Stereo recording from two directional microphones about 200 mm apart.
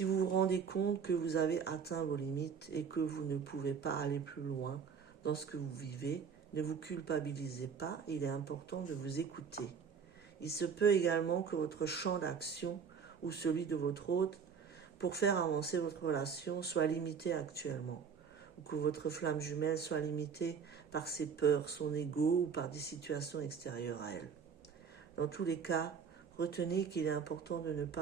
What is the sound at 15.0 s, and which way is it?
Speech, 55° left (ahead or behind).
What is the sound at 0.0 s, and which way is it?
Speech, 55° left (ahead or behind).